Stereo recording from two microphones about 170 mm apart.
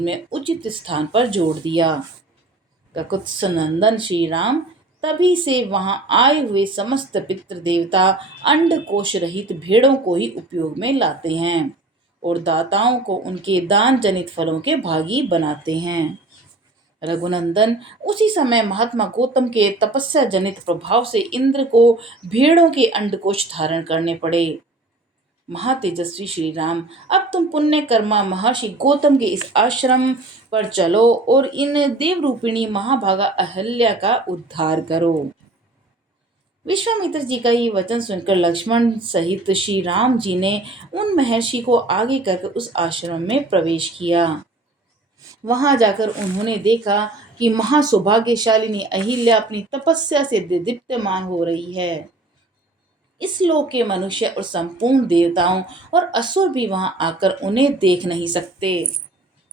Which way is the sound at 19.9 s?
30° right (ahead or behind).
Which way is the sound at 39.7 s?
30° right (ahead or behind).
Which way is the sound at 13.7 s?
30° right (ahead or behind).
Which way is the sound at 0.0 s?
30° right (ahead or behind).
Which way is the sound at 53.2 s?
25° right (ahead or behind).